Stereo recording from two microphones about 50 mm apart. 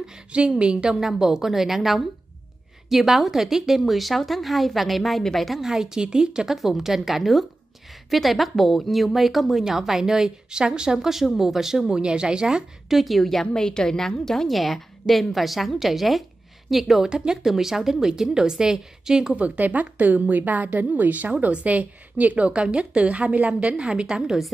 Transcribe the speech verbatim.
riêng miền Đông Nam Bộ có nơi nắng nóng. Dự báo thời tiết đêm mười sáu tháng hai và ngày mai mười bảy tháng hai chi tiết cho các vùng trên cả nước. Phía Tây Bắc Bộ, nhiều mây có mưa nhỏ vài nơi, sáng sớm có sương mù và sương mù nhẹ rải rác, trưa chiều giảm mây trời nắng, gió nhẹ, đêm và sáng trời rét. Nhiệt độ thấp nhất từ mười sáu đến mười chín độ C, riêng khu vực Tây Bắc từ mười ba đến mười sáu độ C, nhiệt độ cao nhất từ hai mươi lăm đến hai mươi tám độ C.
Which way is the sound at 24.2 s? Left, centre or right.
Centre.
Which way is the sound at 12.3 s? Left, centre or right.
Centre.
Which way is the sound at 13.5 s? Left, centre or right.
Centre.